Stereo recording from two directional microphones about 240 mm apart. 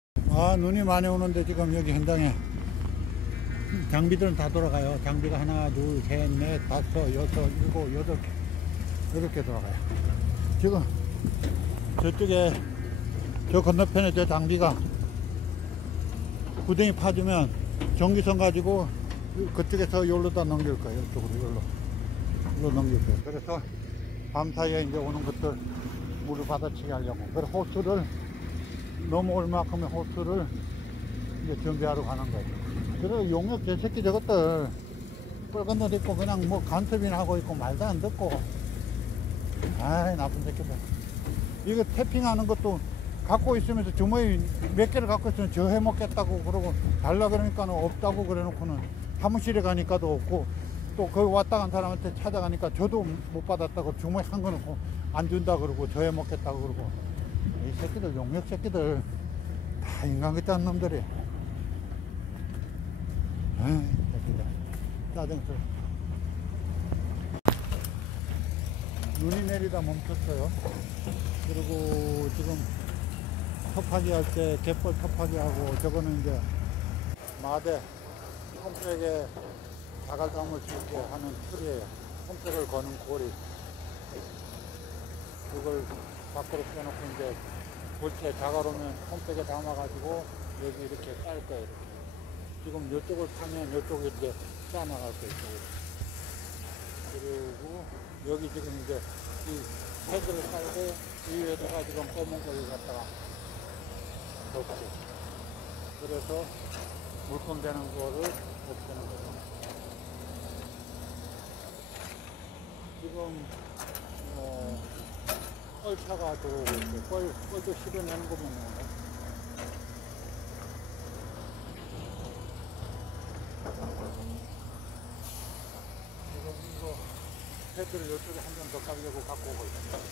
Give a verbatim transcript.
아, 눈이 많이 오는데 지금 여기 현장에 장비들은 다 돌아가요. 장비가 하나, 둘, 셋, 넷, 다섯, 여섯, 일곱, 여덟 개. 여덟 개 돌아가요. 지금 저쪽에 저 건너편에 저 장비가 구덩이 파주면 전기선 가지고 그쪽에서 여기로다 넘길 거예요. 이쪽으로, 여기로. 여기로 넘길 거예요. 그래서 밤사이에 이제 오는 것들 물을 받아치게 하려고. 그래서 호스를 넘어올 만큼의 호스를 이제 준비하러 가는 거예요. 그래서 용역 개새끼 저것들 빨간 옷 입고 그냥 뭐 간섭이나 하고 있고 말도 안 듣고. 아이, 나쁜 새끼들. 이거 태핑하는 것도 갖고 있으면서 주머니 몇 개를 갖고 있으면 저 해먹겠다고 그러고 달라 그러니까는 없다고 그래 놓고는 사무실에 가니까도 없고 또 거기 왔다 간 사람한테 찾아가니까 저도 못 받았다고 주머니 한 거 놓고 안 준다 그러고 저 해먹겠다고 그러고. 이 새끼들, 용역 새끼들 다 인간 같지 않은 놈들이. 에이, 새끼들 짜증스러워. 눈이 내리다 멈췄어요. 그리고 지금 톱하기 할 때 갯벌 톱하기 하고 저거는 이제 마대 홈백에 자갈 담을 수 있게 하는 틀이에요. 홈백을 거는 고리. 이걸 밖으로 빼놓고 이제 볼때 자갈 오면 홈백에 담아가지고 여기 이렇게 깔 거예요. 이렇게. 지금 이쪽을 파면 이쪽에 이제 싸나갈 거예요. 그리고 여기 지금 이제 이 헤드를 깔고 이 위에다가 지금 검은 거를 갖다가 덮고 그래서 물건 되는 거를 없애는 거예요. 지금 어, 뻘차가 들어오고 있어요. 뻘, 뻘도 실어내는 거 보면 헤드를 이쪽에 한 번 더 깔려고 갖고 오고 있습니다.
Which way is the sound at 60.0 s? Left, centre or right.
Centre.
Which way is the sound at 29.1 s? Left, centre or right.
Centre.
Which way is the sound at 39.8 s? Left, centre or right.
Centre.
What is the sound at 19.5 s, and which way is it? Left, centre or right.
Speech, centre.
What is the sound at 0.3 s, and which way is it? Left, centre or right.
Speech, centre.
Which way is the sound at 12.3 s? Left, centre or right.
Left.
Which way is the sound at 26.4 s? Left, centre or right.
Centre.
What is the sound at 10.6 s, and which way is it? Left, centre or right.
Speech, left.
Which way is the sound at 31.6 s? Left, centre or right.
Centre.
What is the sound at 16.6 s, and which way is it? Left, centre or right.
Speech, left.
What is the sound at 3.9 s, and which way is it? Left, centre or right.
Speech, left.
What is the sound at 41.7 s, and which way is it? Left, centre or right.
Speech, centre.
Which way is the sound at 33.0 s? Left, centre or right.
Centre.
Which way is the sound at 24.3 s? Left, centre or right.
Centre.